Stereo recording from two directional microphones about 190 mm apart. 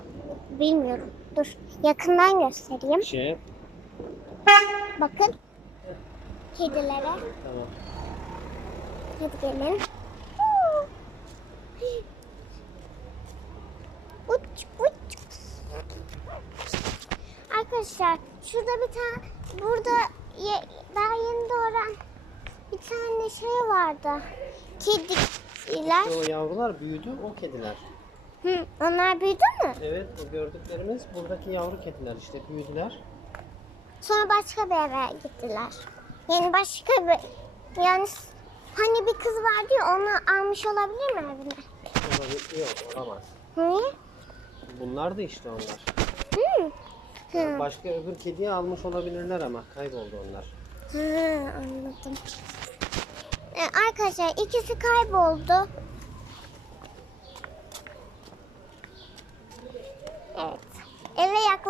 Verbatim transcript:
Bilmiyorum. Dur. Yakından göstereyim. Şey. Bakın. Kedilere. Tamam. Hadi gelin. Uç uç. Arkadaşlar şurada bir tane, burada ye, daha yeni doğuran bir tane şey vardı. Kediler. O yavrular büyüdü, o kediler. Hı, onlar büyüdü mü? Evet, o gördüklerimiz buradaki yavru kediler işte, büyüdüler. Sonra başka bir eve gittiler. Yani başka bir, yani hani bir kız vardı ya, onu almış olabilir mi evine? Olabilir, yok olamaz. Niye? Bunlar da işte onlar. Hı. Yani başka öbür kediyi almış olabilirler ama kayboldu onlar. Hı, anladım. Ee, arkadaşlar ikisi kayboldu. Evet. Eve yaklaştık.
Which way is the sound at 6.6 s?
25° left (ahead or behind).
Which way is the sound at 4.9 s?
30° left (ahead or behind).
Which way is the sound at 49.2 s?
5° left (ahead or behind).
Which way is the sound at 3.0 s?
30° left (ahead or behind).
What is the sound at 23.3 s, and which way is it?
Speech, 10° left (ahead or behind).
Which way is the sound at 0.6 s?
20° right (ahead or behind).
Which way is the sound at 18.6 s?
10° right (ahead or behind).